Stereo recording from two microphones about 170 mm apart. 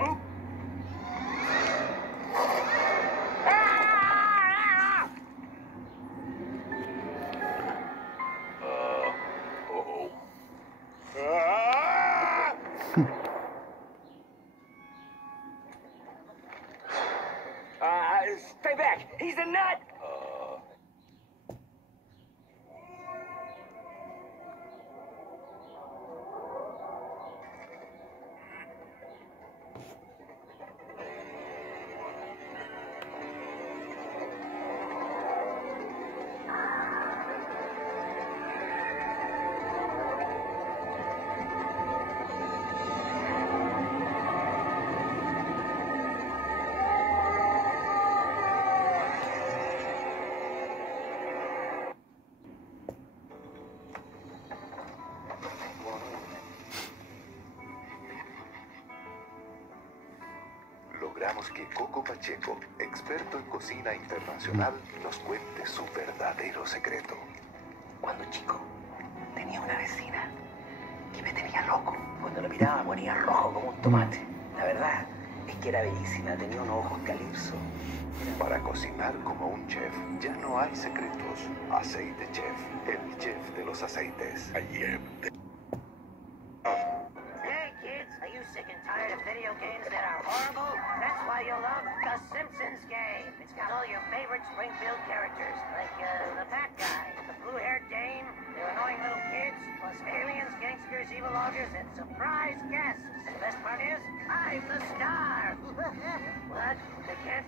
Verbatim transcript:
Stay back! He's a nut! Uh... Logramos que Coco Pacheco, experto en cocina internacional, nos cuente su verdadero secreto. Cuando chico, tenía una vecina que me tenía loco. Cuando lo miraba ponía rojo como un tomate. La verdad es que era bellísima, tenía unos ojos calipso. Para cocinar como un chef, ya no hay secretos. Aceite Chef, el chef de los aceites. Ayer. Video games that are horrible? That's why you'll love The Simpsons game. It's got all your favorite Springfield characters, like uh, the fat guy, the blue-haired dame, the annoying little kids, plus aliens, gangsters, evil loggers, and surprise guests. The best part is, I'm the star. What? They can't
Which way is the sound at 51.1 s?
5° right (ahead or behind).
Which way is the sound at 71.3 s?
10° right (ahead or behind).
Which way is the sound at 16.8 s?
50° left (ahead or behind).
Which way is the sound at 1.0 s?
60° left (ahead or behind).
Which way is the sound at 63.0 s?
50° left (ahead or behind).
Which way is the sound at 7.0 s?
50° left (ahead or behind).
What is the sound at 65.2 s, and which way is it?
Speech, 50° left (ahead or behind).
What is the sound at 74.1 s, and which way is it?
A man's voice, 45° left (ahead or behind).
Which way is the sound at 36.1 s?
10° right (ahead or behind).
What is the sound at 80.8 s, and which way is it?
Speech, 45° left (ahead or behind).